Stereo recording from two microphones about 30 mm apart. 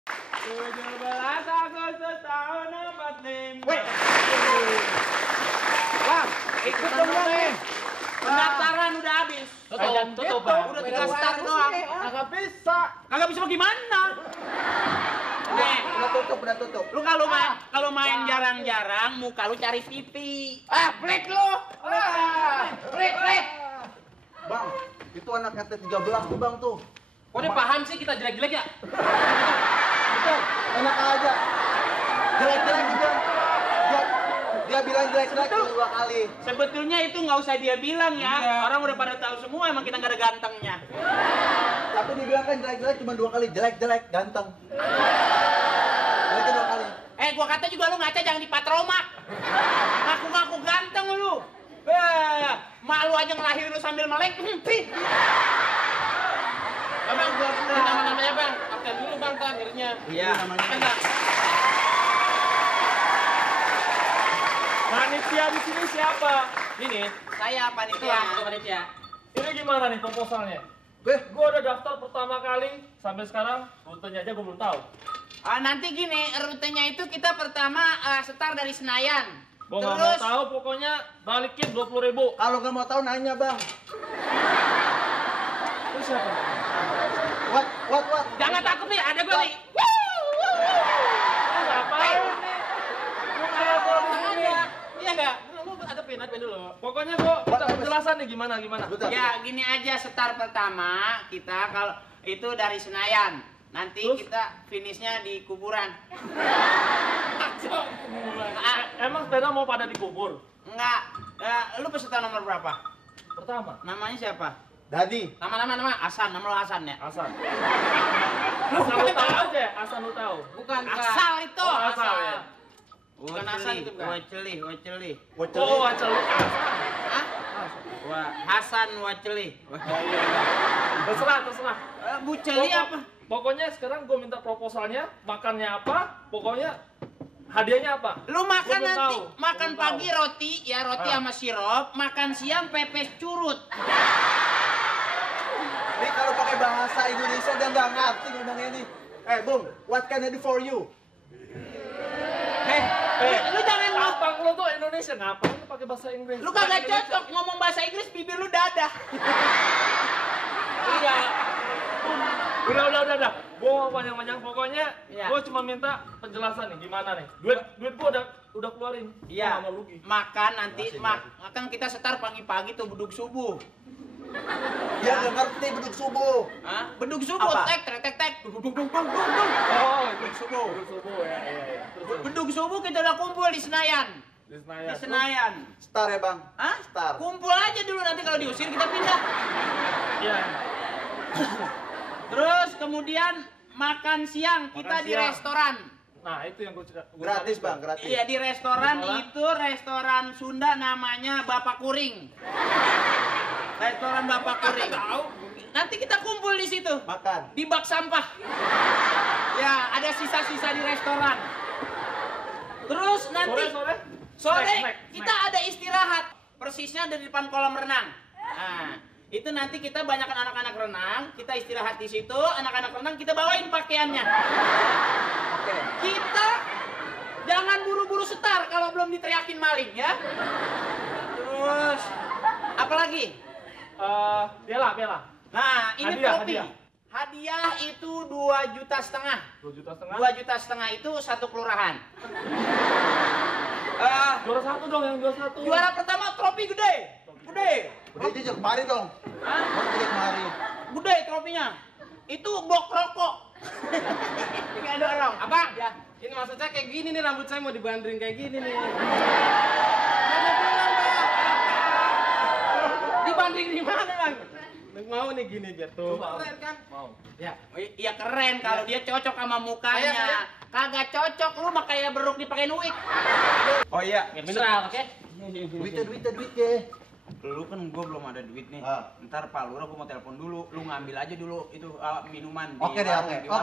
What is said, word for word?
tujuh belas Agustus tahun empat lima. Weh. Bang, ikut dong nih. Pendaftaran udah habis. Tutup, tutup. Udah tinggal start doang. Kagak bisa. Kagak bisa gimana? Nih, udah tutup, udah tutup. Lu kalau main kalau main jarang-jarang muka lu cari T V. Ah, pelit lu. Ah, pelit, pelit. Bang, itu anak R T tiga belas tuh, Bang tuh. Kok dia paham sih kita jelek-jelek ya? Betul, enak aja. Jelek-jelek juga. Dia, dia bilang jelek-jelek dua kali. Sebetulnya itu nggak usah dia bilang ya. Iya. Orang udah pada tahu semua emang kita nggak ada gantengnya. Tapi dibilang kan jelek-jelek cuma dua kali. Jelek-jelek, ganteng. Jeleknya dua kali. Eh, gua kata juga lu ngaca jangan di patromak. Ngaku-ngaku ganteng lu. Eh, malu aja ngelahirin lu sambil melek. Abang, ini nama-namanya Bang. Absen dulu Bang, akhirnya. Iya, namanya. Enak. Panitia di sini siapa? Ini. Saya panitia. Saya panitia. Ini gimana nih proposalnya? Gue, gue udah daftar pertama kali. Sampai sekarang rutenya aja gue belum tahu. Uh, nanti gini, rutenya itu kita pertama uh, start dari Senayan. Gue nggak mau tahu, pokoknya balikin dua puluh ribu. Kalau nggak mau tahu nanya Bang. Itu siapa? What, what, what? Jangan takut nih, ada gue nih. Ngapain nih? Lu kayak gue begini. Iya nggak? Lu adepin, adepin dulu. Pokoknya gue minta penjelasan nih gimana, gimana. Ya gini aja, start pertama kita kalau itu dari Senayan. Nanti terus? Kita finishnya di kuburan. Emang sepeda mau pada dikubur? Enggak. Uh, lu peserta nomor berapa? Pertama. Namanya siapa? Dadi. Nama-nama nama Hasan, nama lo Hasan ya? Hasan. Asal lu tahu aja, asal lu tahu. Bukan asal itu. Oh, asal ya. Bukan asal itu bukan. Waceli, Waceli. Oh, Waceli. Hah? Wah, Hasan Waceli. Terserah, terserah. Uh, Bu Celi apa? Pokoknya sekarang gue minta proposalnya, makannya apa, pokoknya hadiahnya apa? Lu makan nanti, tahu. Makan belum pagi tahu. Roti, ya roti ah. sama sirup, makan siang pepes curut. Ini kalau pakai bahasa Indonesia dia nggak ngerti ngomongnya ini. Eh Bung, what can I do for you? Eh, eh, lu jangan ngapang lu tuh Indonesia, ngapang lu pakai bahasa Inggris. Lu kagak cocok ngomong bahasa Inggris, bibir lu dadah. Iya. Udah, udah, udah, udah. Gue mau panjang-panjang, pokoknya ya. Gue cuma minta penjelasan nih, gimana nih. Duit, duit gue udah, udah keluarin. Iya. Makan nanti, mak, makan kita setar pagi-pagi tuh beduk subuh. Ya, nggak ngerti beduk subuh. Hah? Beduk subuh, apa? tek, tek, tek, tek, duduk, duduk, duduk, duduk. Oh, beduk subuh. Beduk subuh, ya, ya, ya. Terus, beduk subuh kita udah kumpul di Senayan. Di Senayan. Di Senayan. Star ya Bang? Hah? Star. Kumpul aja dulu, nanti kalau diusir kita pindah. Iya. Terus kemudian makan siang kita makan di siang. Restoran. Nah itu yang gue cerita. Gratis Bang, gratis. Iya di restoran Betul. Itu restoran Sunda namanya Bapak Kuring. Restoran Bapak Kuring. Tahu. Nanti kita kumpul di situ. Makan. Di bak sampah. Ya ada sisa-sisa di restoran. Terus nanti sore sore, sore snack, snack, kita snack. Ada istirahat. Persisnya ada di depan kolam renang. Nah. Itu nanti kita banyakkan anak-anak renang, kita istirahat di situ, anak-anak renang kita bawain pakaiannya. Oke. Kita jangan buru-buru setar kalau belum diteriakin maling ya. Terus apa lagi? Uh, piala, piala. Nah, ini hadiah, topi. Hadiah. Hadiah itu dua juta setengah. Dua juta setengah. Dua juta setengah itu satu kelurahan. uh, juara satu dong, yang juara satu. Juara pertama trofi gede. Gede. Gede aja kemarin dong. Hah? Gede kemarin. Gede trofinya. Itu bok rokok. Nggak dorong. Apa? Ya. Ini maksudnya kayak gini nih, rambut saya mau dibandring kayak gini nih. Dibandring di mana Bang? Mau nih gini biar tuh. Keren kan? Mau. Ya. Iya keren kalau dia cocok sama mukanya. Ayah, ayah. Kagak cocok lu mah kayak beruk dipakein wig. Oh iya, mineral, oke? Duitnya, duitnya, duitnya. Lu kan gua belum ada duit nih. Ah. Ntar Pak Lurah gua mau telepon dulu. Lu ngambil aja dulu itu uh, minuman. Oke deh, oke.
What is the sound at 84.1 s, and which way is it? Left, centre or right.
Snicker, left.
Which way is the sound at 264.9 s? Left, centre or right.
Left.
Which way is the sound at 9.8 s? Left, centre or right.
Left.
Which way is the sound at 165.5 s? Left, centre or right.
Left.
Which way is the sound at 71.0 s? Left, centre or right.
Left.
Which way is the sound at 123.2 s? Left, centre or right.
Left.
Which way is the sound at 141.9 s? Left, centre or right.
Left.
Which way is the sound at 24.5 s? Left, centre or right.
Left.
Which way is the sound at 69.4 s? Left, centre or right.
Left.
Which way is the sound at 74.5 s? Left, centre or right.
Left.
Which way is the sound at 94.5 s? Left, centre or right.
Left.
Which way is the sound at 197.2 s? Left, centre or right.
Left.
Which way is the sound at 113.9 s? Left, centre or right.
Left.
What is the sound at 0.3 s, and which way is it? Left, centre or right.
A man's voice, left.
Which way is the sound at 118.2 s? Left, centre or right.
Left.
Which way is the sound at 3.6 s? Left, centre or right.
Left.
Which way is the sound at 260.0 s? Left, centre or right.
Left.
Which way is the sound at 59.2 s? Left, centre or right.
Left.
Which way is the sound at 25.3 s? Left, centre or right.
Left.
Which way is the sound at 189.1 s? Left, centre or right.
Left.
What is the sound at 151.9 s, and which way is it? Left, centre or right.
A man's voice, left.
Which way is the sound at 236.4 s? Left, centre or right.
Left.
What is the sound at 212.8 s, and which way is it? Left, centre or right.
A woman's voice, left.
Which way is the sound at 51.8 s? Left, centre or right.
Left.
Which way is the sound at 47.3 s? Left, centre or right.
Left.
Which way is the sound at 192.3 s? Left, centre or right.
Left.